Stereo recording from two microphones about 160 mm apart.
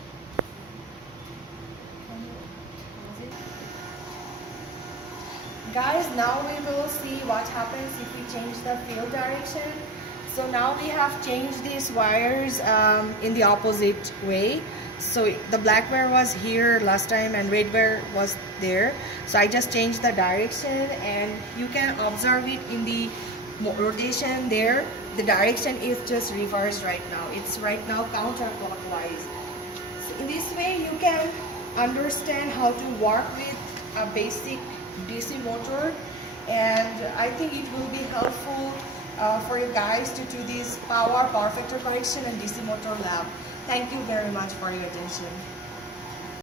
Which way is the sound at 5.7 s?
25° left (ahead or behind).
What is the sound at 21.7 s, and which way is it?
A woman's voice, 90° left.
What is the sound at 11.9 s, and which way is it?
Speech, 55° left (ahead or behind).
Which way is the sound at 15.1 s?
90° left.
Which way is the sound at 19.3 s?
90° left.